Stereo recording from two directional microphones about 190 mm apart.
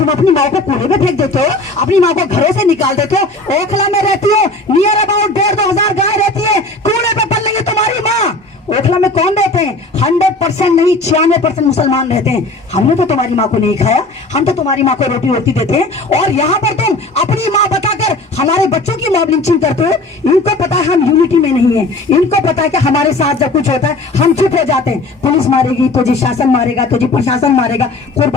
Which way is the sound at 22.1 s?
35° left (ahead or behind).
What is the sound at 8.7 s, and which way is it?
A woman's voice, 35° left (ahead or behind).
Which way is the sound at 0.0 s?
35° left (ahead or behind).